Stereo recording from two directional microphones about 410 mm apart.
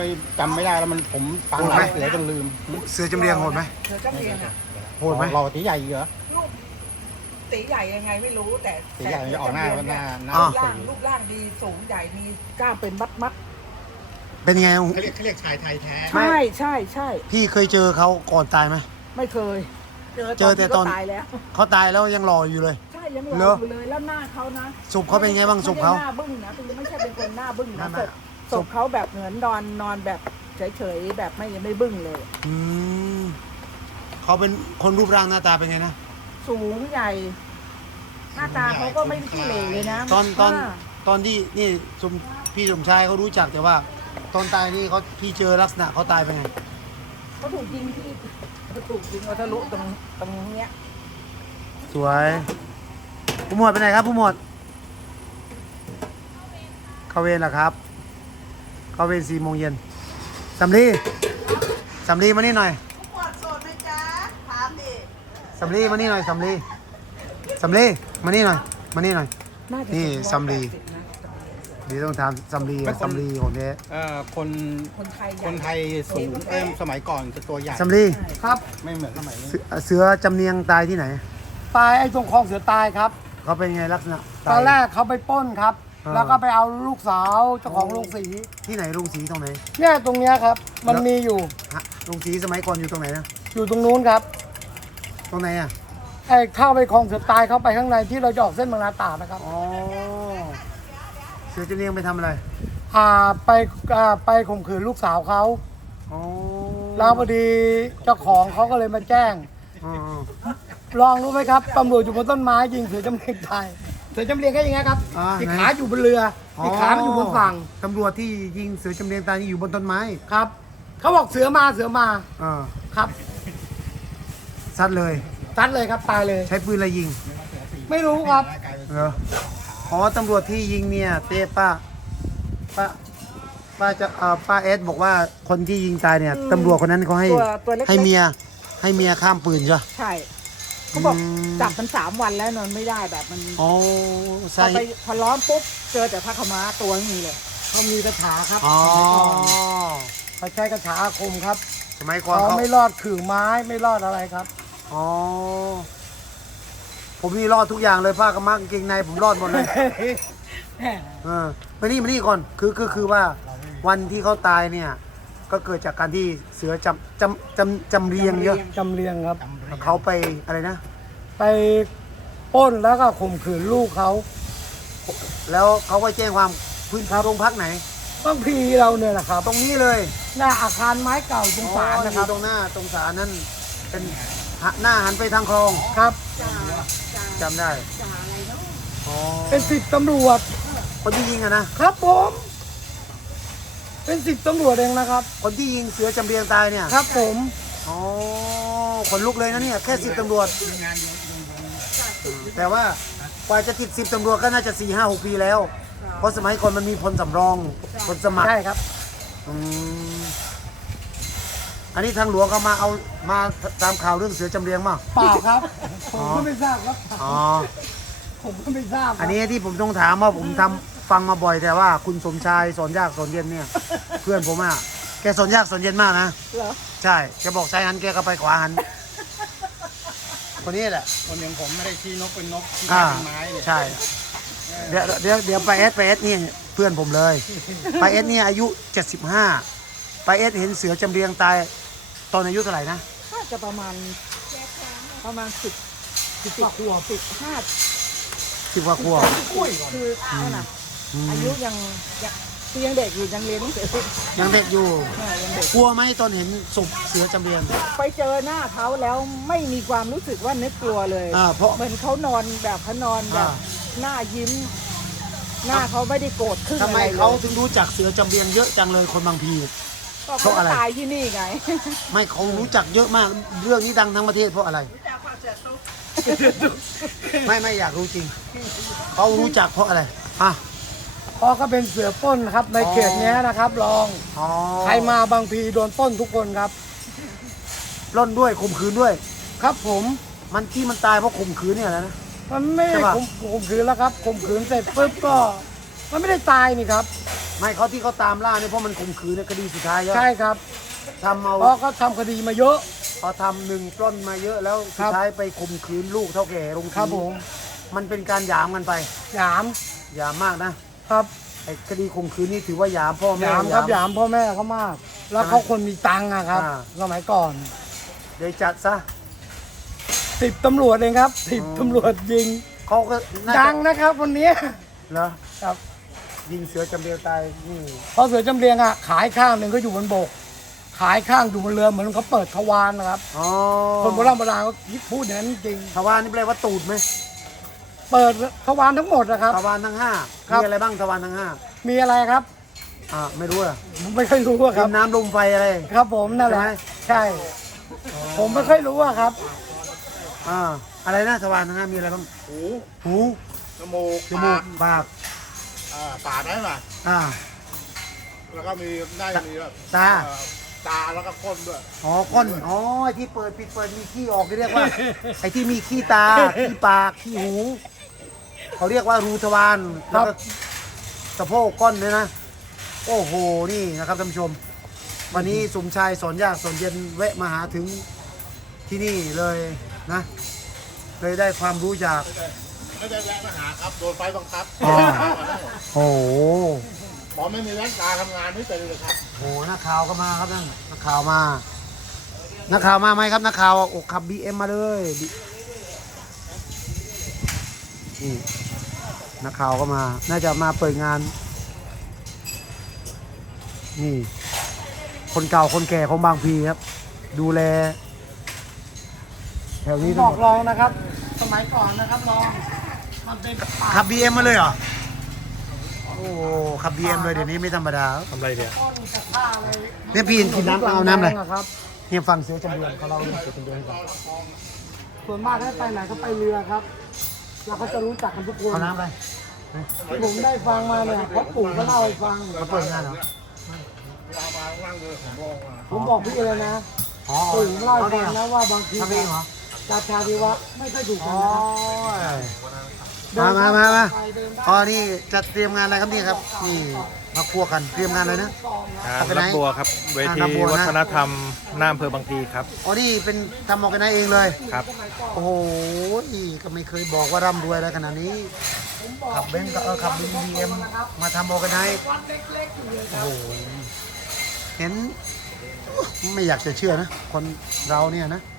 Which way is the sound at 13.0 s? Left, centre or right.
Centre.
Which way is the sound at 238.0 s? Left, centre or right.
Centre.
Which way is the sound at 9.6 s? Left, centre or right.
Centre.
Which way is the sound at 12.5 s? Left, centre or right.
Right.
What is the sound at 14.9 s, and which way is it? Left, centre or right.
Speech, left.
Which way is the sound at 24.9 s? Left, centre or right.
Centre.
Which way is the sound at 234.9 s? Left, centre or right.
Centre.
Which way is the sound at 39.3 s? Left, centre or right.
Centre.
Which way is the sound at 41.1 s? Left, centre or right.
Centre.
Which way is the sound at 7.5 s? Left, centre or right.
Right.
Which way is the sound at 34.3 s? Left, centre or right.
Centre.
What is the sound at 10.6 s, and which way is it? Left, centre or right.
A woman's voice, centre.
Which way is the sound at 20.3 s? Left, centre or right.
Centre.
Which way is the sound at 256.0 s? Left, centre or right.
Centre.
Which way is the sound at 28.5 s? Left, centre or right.
Centre.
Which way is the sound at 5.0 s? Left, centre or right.
Centre.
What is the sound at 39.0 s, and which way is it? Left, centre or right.
Speech, centre.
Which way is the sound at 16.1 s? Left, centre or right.
Centre.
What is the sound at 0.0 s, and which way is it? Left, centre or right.
Speech, centre.